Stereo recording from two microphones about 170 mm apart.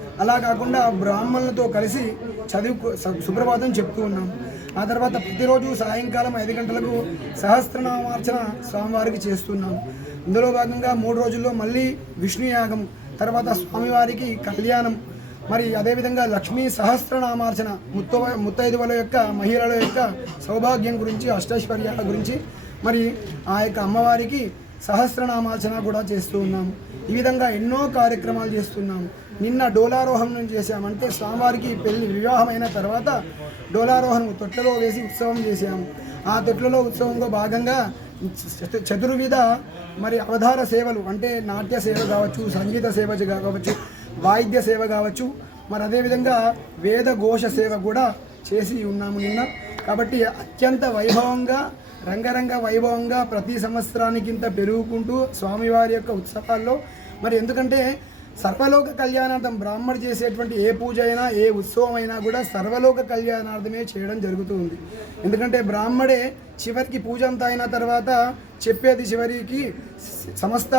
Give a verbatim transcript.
అలా కాకుండా బ్రాహ్మణులతో కలిసి చదువు సుప్రభాతం చెప్తూ ఉన్నాం. ఆ తర్వాత ప్రతిరోజు సాయంకాలం ఐదు గంటలకు సహస్రనామార్చన స్వామివారికి చేస్తున్నాం. అందులో భాగంగా మూడు రోజుల్లో మళ్ళీ విష్ణుయాగం, తర్వాత స్వామివారికి కళ్యాణం, మరి అదేవిధంగా లక్ష్మీ సహస్రనామార్చన, ముత్త ముత్తైదువుల యొక్క మహిళల యొక్క సౌభాగ్యం గురించి, అష్టైశ్వర్యాల గురించి, మరి ఆ యొక్క అమ్మవారికి సహస్రనామార్చన కూడా చేస్తూ ఉన్నాము. ఈ విధంగా ఎన్నో కార్యక్రమాలు చేస్తున్నాము. నిన్న డోలారోహణం చేశామంటే స్వామివారికి పెళ్లి వివాహమైన తర్వాత డోలారోహణం తొట్లలో వేసి ఉత్సవం చేశాము. ఆ తొట్లలో ఉత్సవంలో భాగంగా చతుర్విధ మరి అవతార సేవలు అంటే నాట్య సేవ కావచ్చు, సంగీత సేవ కావచ్చు, వాయిద్య సేవ కావచ్చు, మరి అదేవిధంగా వేద ఘోష సేవ కూడా చేసి ఉన్నాము నిన్న. కాబట్టి అత్యంత వైభవంగా రంగరంగ వైభవంగా ప్రతి సంవత్సరానికింత పెరుగుకుంటూ స్వామివారి యొక్క ఉత్సవాల్లో మరి ఎందుకంటే సర్వలోక కళ్యాణార్థం బ్రాహ్మడు చేసేటువంటి ఏ పూజ అయినా ఏ ఉత్సవం అయినా కూడా సర్వలోక కళ్యాణార్థమే చేయడం జరుగుతూ ఉంది. ఎందుకంటే బ్రాహ్మడే చివరికి పూజ అంతా అయిన తర్వాత చెప్పేది చివరికి సమస్త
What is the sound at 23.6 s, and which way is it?
A man's voice, 15° left (ahead or behind).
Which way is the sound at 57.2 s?
15° left (ahead or behind).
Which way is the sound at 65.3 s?
15° left (ahead or behind).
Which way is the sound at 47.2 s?
15° left (ahead or behind).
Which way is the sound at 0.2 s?
15° left (ahead or behind).